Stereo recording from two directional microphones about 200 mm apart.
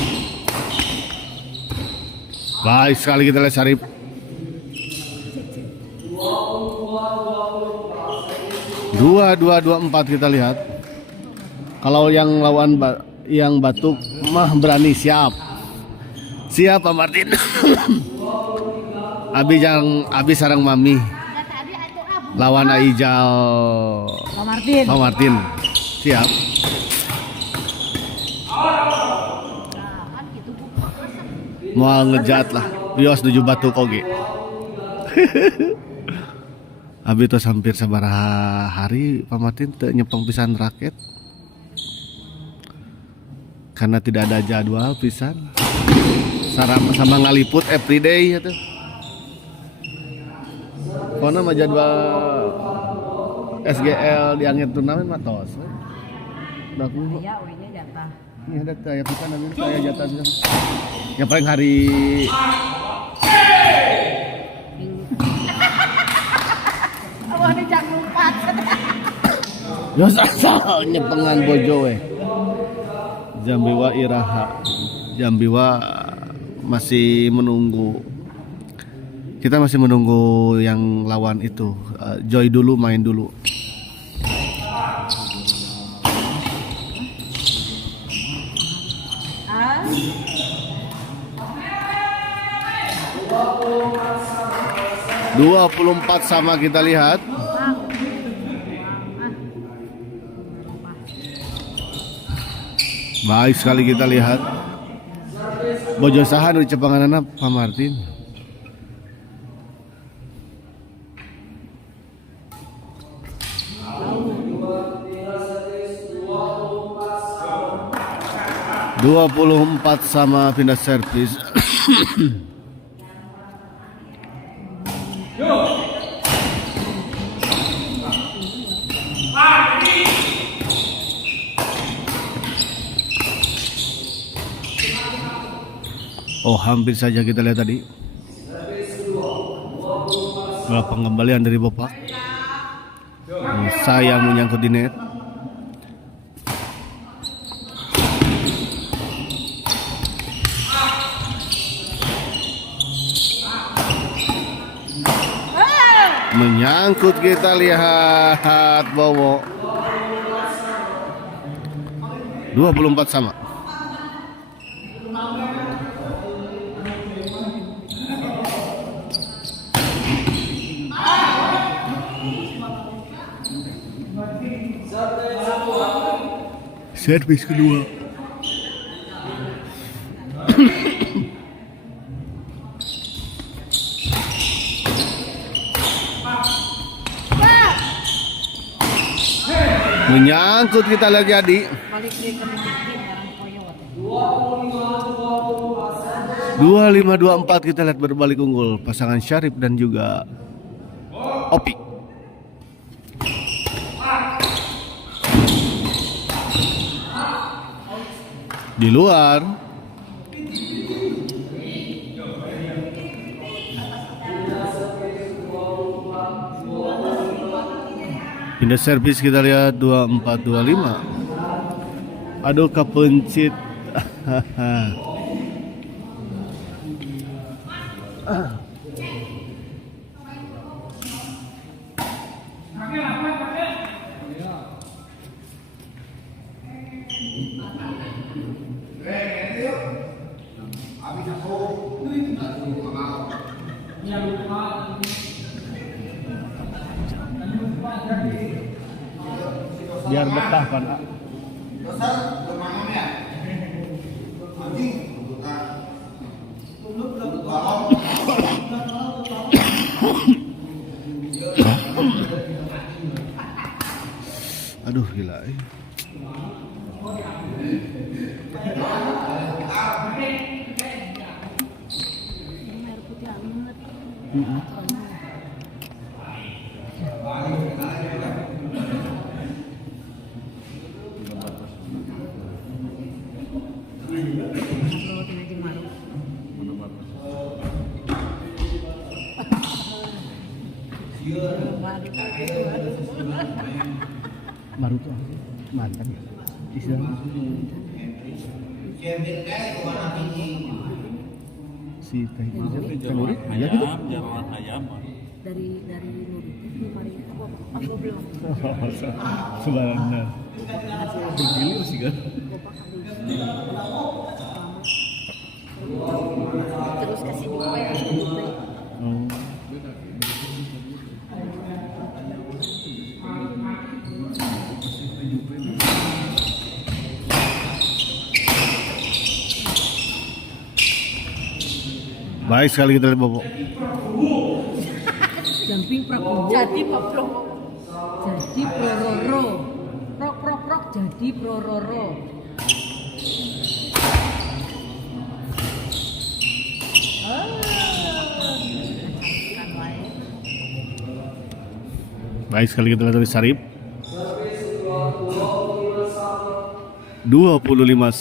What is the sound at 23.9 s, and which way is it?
Basketball bounce, 50° left (ahead or behind).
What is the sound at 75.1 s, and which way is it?
A man's voice, 45° left (ahead or behind).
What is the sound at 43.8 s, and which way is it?
Speech, 50° left (ahead or behind).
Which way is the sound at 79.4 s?
55° left (ahead or behind).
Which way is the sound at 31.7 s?
45° left (ahead or behind).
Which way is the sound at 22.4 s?
55° left (ahead or behind).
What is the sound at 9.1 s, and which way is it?
A man's voice, 50° left (ahead or behind).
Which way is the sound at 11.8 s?
30° left (ahead or behind).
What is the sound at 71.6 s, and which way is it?
Speech, 30° left (ahead or behind).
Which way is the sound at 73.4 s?
30° left (ahead or behind).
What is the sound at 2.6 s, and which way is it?
A man's voice, 50° left (ahead or behind).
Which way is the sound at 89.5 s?
50° right (ahead or behind).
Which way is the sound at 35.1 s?
50° left (ahead or behind).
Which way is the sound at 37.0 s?
50° left (ahead or behind).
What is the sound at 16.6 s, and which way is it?
A man's voice, 50° left (ahead or behind).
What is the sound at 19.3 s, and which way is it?
A man's voice, 55° left (ahead or behind).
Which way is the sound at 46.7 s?
55° left (ahead or behind).